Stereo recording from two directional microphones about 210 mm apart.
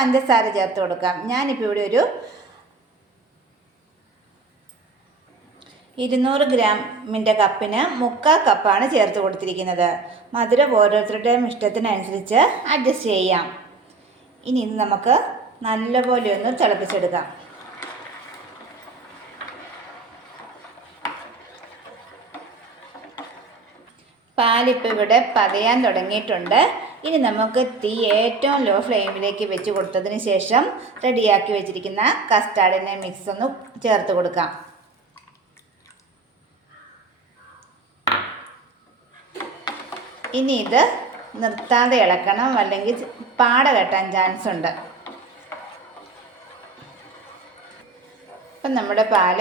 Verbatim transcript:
പഞ്ചസാര ചേർത്ത് കൊടുക്കാം. ഞാനിപ്പോൾ ഇവിടെ ഒരു ഇരുന്നൂറ് ഗ്രാമിൻ്റെ കപ്പിന് മുക്കാൽ കപ്പാണ് ചേർത്ത് കൊടുത്തിരിക്കുന്നത്. മധുരം ഓരോരുത്തരുടെയും ഇഷ്ടത്തിനനുസരിച്ച് അഡ്ജസ്റ്റ് ചെയ്യാം. ഇനി ഇത് നമുക്ക് നല്ലപോലെ ഒന്ന് തിളപ്പിച്ചെടുക്കാം. പാലിപ്പോൾ ഇവിടെ പതയാൻ തുടങ്ങിയിട്ടുണ്ട്. ഇനി നമുക്ക് തീ ഏറ്റവും ലോ ഫ്ലെയിമിലേക്ക് വെച്ച് കൊടുത്തതിന് ശേഷം റെഡിയാക്കി വെച്ചിരിക്കുന്ന കസ്റ്റാർഡിൻ്റെ മിക്സ് ഒന്ന് ചേർത്ത് കൊടുക്കാം. ഇനി ഇത് നിർത്താതെ ഇളക്കണം, അല്ലെങ്കിൽ പാട കെട്ടാൻ ചാൻസ് ഉണ്ട്. അപ്പം നമ്മുടെ പാല്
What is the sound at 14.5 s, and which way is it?
A woman's voice, 30° right (ahead or behind).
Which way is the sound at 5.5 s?
25° right (ahead or behind).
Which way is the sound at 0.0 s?
15° right (ahead or behind).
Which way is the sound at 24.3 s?
25° right (ahead or behind).